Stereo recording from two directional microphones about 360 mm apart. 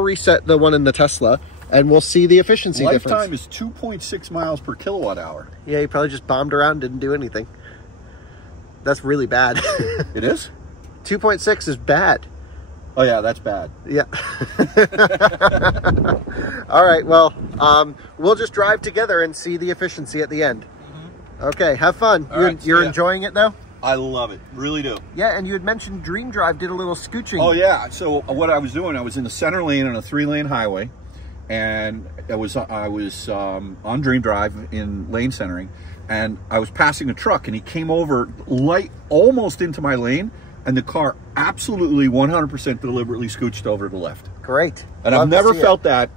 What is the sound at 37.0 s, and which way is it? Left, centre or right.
Speech, centre.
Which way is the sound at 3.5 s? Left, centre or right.
Centre.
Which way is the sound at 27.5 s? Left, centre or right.
Centre.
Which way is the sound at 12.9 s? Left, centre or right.
Centre.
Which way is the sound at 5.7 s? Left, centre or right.
Centre.